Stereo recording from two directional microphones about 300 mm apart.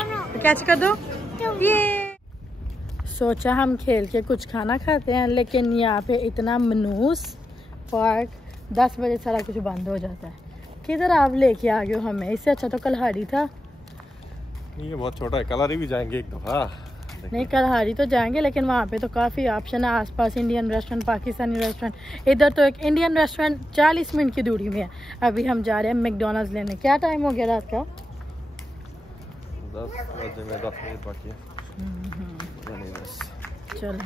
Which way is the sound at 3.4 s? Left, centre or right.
Centre.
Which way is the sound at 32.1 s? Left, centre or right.
Centre.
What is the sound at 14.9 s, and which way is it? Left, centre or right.
Speech, centre.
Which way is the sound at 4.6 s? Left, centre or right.
Centre.